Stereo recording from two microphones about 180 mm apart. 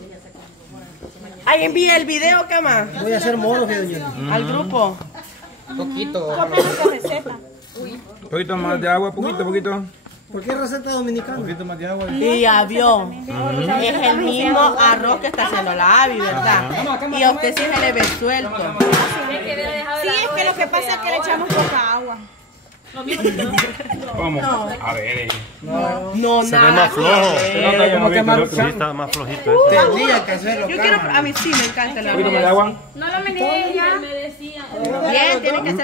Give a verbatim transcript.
Ahí envía el video, cama. Voy a hacer mono, mm. al grupo. Poquito. Copia la receta. Un poquito más de agua, poquito, no. poquito. ¿Por qué receta dominicana? Un poquito más de agua. Y ya vio. Mm. Es el mismo arroz que está haciendo la Abby, ¿verdad? Ah. Y a usted sí se le ve suelto. Sí, es que lo que pasa es que le echamos poca agua. ¿Cómo? No. A ver. No, no se nada. Ve más flojo. Eh, como que más, sí, está más flojito. Uh, Tendría que hacerlo. Yo quiero, a mí sí me encanta la agua. ¿No lo metí ya? Bien, tiene que hacer.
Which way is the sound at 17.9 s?
50° left (ahead or behind).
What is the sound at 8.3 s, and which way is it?
A man's voice, 5° left (ahead or behind).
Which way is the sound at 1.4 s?
45° left (ahead or behind).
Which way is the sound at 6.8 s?
35° right (ahead or behind).